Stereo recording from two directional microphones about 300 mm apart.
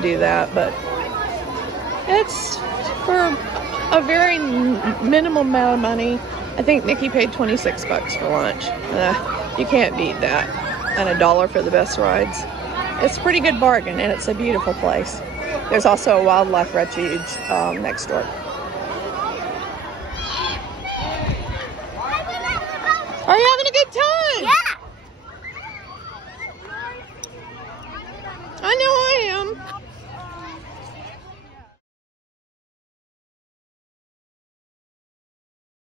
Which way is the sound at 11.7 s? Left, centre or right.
Right.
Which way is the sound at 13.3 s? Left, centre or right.
Centre.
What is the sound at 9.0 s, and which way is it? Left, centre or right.
Speech, centre.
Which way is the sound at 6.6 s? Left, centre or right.
Centre.